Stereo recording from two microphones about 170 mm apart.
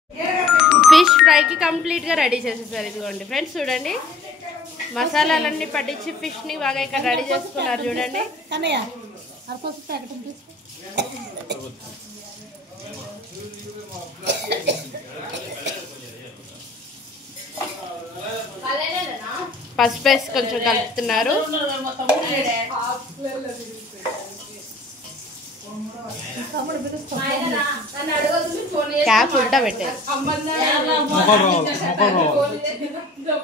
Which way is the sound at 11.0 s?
80° right.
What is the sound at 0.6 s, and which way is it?
A woman's voice, centre (ahead or behind).